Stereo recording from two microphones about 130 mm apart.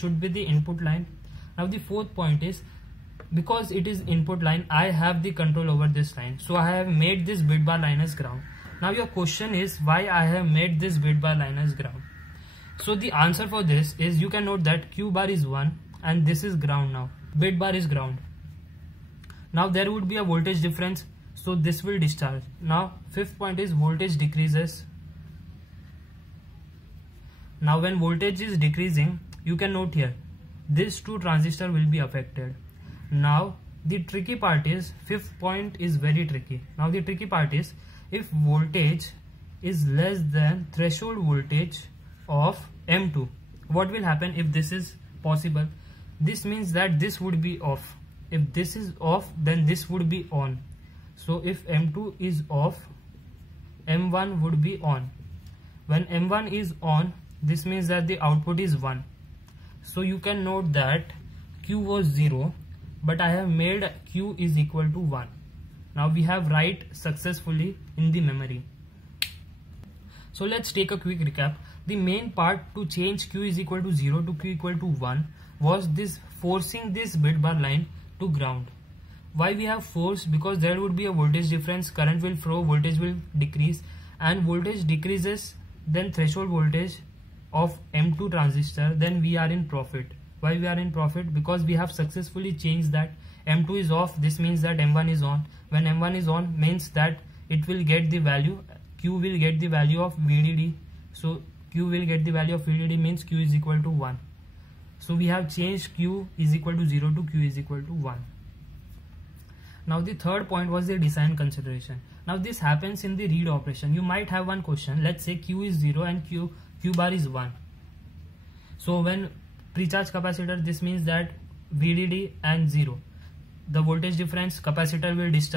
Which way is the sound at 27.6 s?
25° left (ahead or behind).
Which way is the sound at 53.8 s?
25° left (ahead or behind).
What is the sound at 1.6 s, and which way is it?
Speech, 35° left (ahead or behind).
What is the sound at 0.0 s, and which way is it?
Speech, 30° left (ahead or behind).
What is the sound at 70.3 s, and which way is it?
Speech, 40° left (ahead or behind).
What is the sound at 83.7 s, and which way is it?
Speech, 35° left (ahead or behind).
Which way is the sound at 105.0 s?
25° left (ahead or behind).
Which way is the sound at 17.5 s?
35° left (ahead or behind).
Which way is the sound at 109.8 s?
25° left (ahead or behind).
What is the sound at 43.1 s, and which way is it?
A man's voice, 25° left (ahead or behind).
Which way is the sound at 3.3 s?
35° left (ahead or behind).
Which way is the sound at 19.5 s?
20° left (ahead or behind).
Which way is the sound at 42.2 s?
25° left (ahead or behind).